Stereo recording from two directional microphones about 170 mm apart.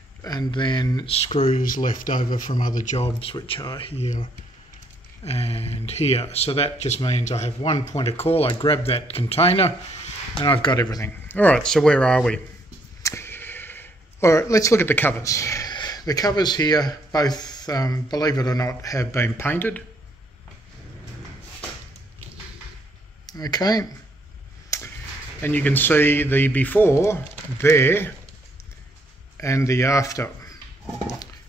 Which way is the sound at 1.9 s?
50° left (ahead or behind).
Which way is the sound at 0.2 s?
25° left (ahead or behind).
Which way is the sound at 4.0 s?
40° left (ahead or behind).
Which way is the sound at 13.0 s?
15° left (ahead or behind).